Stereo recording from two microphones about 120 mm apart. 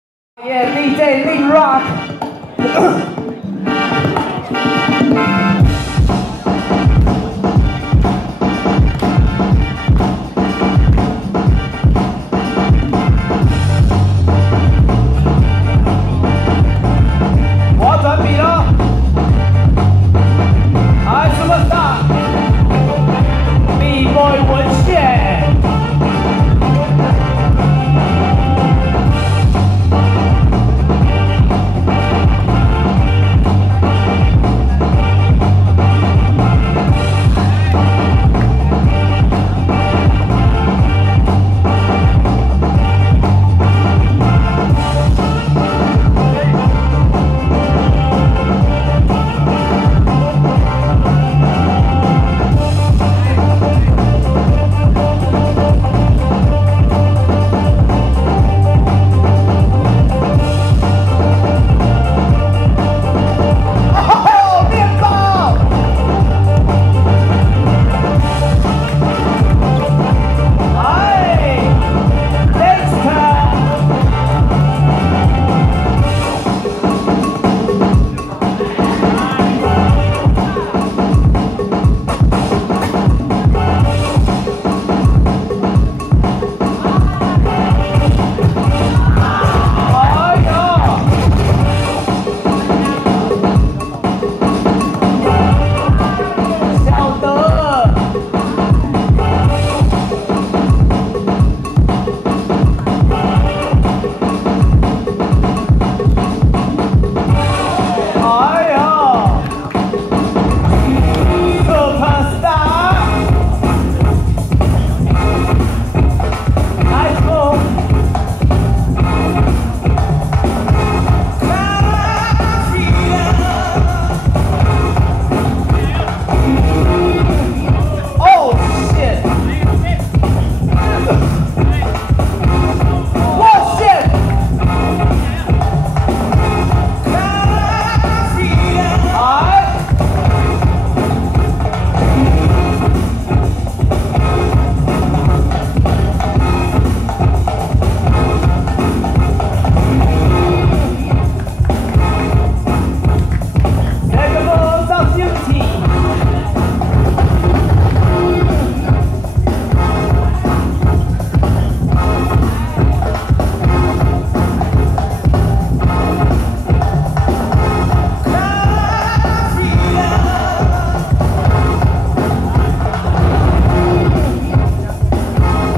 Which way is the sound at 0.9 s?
20° left (ahead or behind).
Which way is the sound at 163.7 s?
30° left (ahead or behind).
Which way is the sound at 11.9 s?
25° left (ahead or behind).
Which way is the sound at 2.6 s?
20° left (ahead or behind).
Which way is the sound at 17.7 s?
20° left (ahead or behind).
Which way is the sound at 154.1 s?
20° left (ahead or behind).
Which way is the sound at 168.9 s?
30° left (ahead or behind).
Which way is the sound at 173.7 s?
25° left (ahead or behind).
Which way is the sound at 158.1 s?
25° left (ahead or behind).